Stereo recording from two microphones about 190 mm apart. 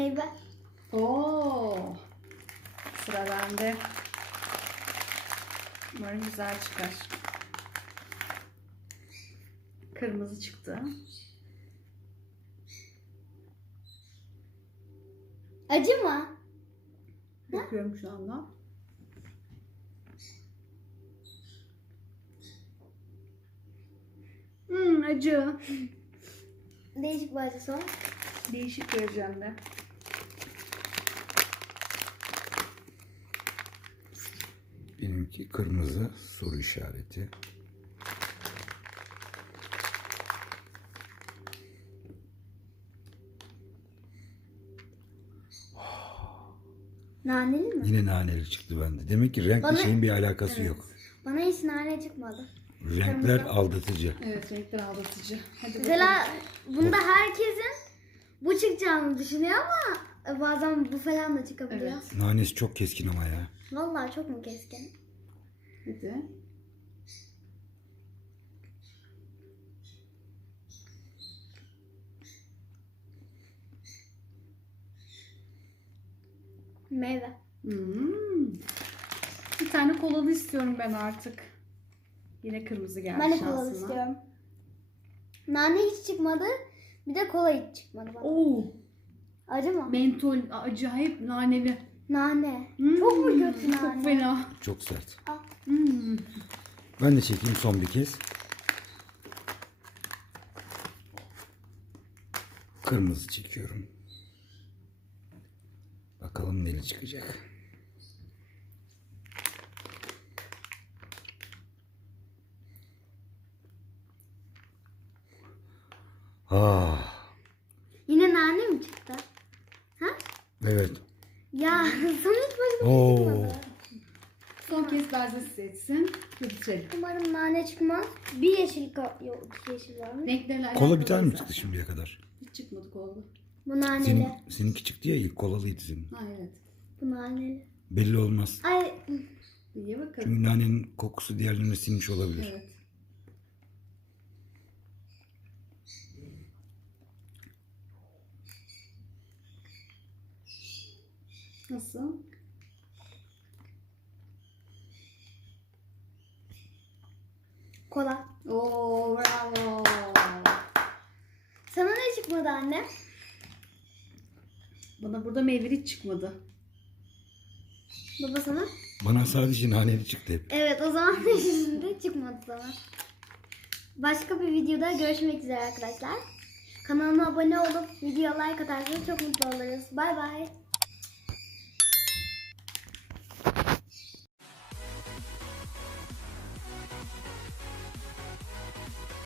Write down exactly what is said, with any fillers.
Meyve. Oo. Sıra bende. Umarım güzel çıkar. Kırmızı çıktı. Acı mı? Bakıyorum şu anda. Hmm, acı. Değişik bir acısı var. Değişik göreceğim de. Benimki kırmızı soru işareti. Naneli mi? Yine naneli çıktı bende. Demek ki renkli bana, şeyin bir alakası evet. yok. Bana hiç nane çıkmadı. Renkler kırmızı. Aldatıcı. Evet, renkler aldatıcı. Hadi mesela bakalım. Bunda herkesin bu çıkacağını düşünüyor ama bazen bu falan da çıkabiliyor. Evet. Nanesi çok keskin ama ya. Vallahi çok mu keskin? Hadi. Meyve. Hmm. Bir tane kolalı istiyorum ben artık. Yine kırmızı geldi şansıma. Ben de kolalı istiyorum. Nane hiç çıkmadı. Bir de kola hiç çıkmadı bana. Oo. Acı mı? Mentol, acayip naneli. Nane. Hmm. Çok mu kötü nane? Çok fena. Çok sert. Hmm. Ben de çekeyim son bir kez. Kırmızı çekiyorum. Bakalım neli çıkacak. Ah. Yine nane mi çıktı? Ha? Evet. Ya sana hiç başka bir şey çıkmadı. Son kez Berze seçsin. Bitirelim. Umarım nane çıkmaz. Bir yeşil yok, iki yeşil var mı? Renklerle kola bir tane mi çıktı şimdiye kadar? Hiç çıkmadı kola. Bu naneli. Senin, seninki çıktı ya, ilk kolalıydı senin. Ha evet. Bu naneli. Belli olmaz. Ay. İyi bakalım. Çünkü nanenin kokusu diğerlerine sinmiş olabilir. Evet. Nasıl? Kola. Oo, bravo. Sana ne çıkmadı anne? Bana burada meyveli hiç çıkmadı. Baba sana? Bana sadece naneli çıktı hep. Evet, o zaman de çıkmadı sana. Başka bir videoda görüşmek üzere arkadaşlar. Kanalıma abone olup video like atarsanız çok mutlu oluruz. Bay bay.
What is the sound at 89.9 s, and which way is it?
A woman's voice, 10° right (ahead or behind).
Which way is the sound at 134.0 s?
30° left (ahead or behind).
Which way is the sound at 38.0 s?
5° left (ahead or behind).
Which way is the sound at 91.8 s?
15° left (ahead or behind).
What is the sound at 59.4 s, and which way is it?
Speech, 15° left (ahead or behind).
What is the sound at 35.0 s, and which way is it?
Speech, 20° left (ahead or behind).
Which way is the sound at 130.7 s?
30° left (ahead or behind).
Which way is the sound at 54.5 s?
25° right (ahead or behind).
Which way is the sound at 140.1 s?
40° left (ahead or behind).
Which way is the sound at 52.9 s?
35° left (ahead or behind).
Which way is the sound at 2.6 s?
10° right (ahead or behind).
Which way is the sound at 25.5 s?
10° left (ahead or behind).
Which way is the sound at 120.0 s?
5° left (ahead or behind).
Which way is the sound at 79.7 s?
10° right (ahead or behind).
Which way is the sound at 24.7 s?
5° right (ahead or behind).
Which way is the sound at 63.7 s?
Centre (ahead or behind).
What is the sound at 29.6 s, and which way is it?
Crumpling, 5° right (ahead or behind).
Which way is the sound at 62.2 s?
35° left (ahead or behind).